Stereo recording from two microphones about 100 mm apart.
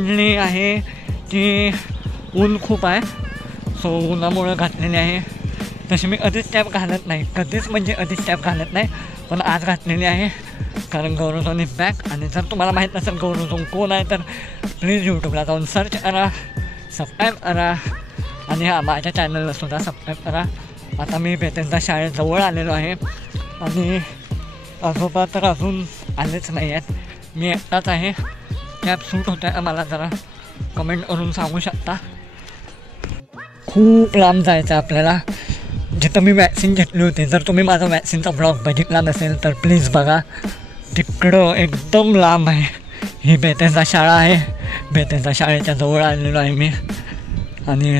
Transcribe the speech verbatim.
आहे की ऊन खूप आहे, सो उन्हामुळं घातलेली आहे. तशी मी अधिक कॅप घालत नाही, कधीच म्हणजे अधिक कॅप घालत नाही, पण आज घातलेली आहे कारण गौरव जोन इज बॅक. आणि जर तुम्हाला माहीत नसेल गौरव जोन कोण आहे तर प्लीज यूट्यूबला जाऊन सर्च करा, सबस्क्राईब करा आणि हा माझ्या चॅनलला सुद्धा सबस्क्राईब करा. आता मी बेतेंदा शाळेजवळ आलेलो आहे आणि आजोबा तर अजून आलेच नाही आहेत, मी एकटाच आहे. कॅब सूट होतं आहे मला जरा कमेंट करून सांगू शकता. खूप लांब जायचं आहे आपल्याला, जिथं मी वॅक्सिन घेतली होती. जर तुम्ही माझा वॅक्सिनचा ब्लॉग बघितला नसेल तर प्लीज बघा, तिकडं एकदम लांब आहे. ही बेतेंदा शाळा आहे, बेतेंदा शाळेच्या जवळ आलेलो आहे मी आणि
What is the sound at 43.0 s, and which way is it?
Music, centre (ahead or behind).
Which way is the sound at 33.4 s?
5° right (ahead or behind).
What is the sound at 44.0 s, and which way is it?
Speech, 40° right (ahead or behind).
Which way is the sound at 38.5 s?
35° right (ahead or behind).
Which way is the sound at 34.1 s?
40° right (ahead or behind).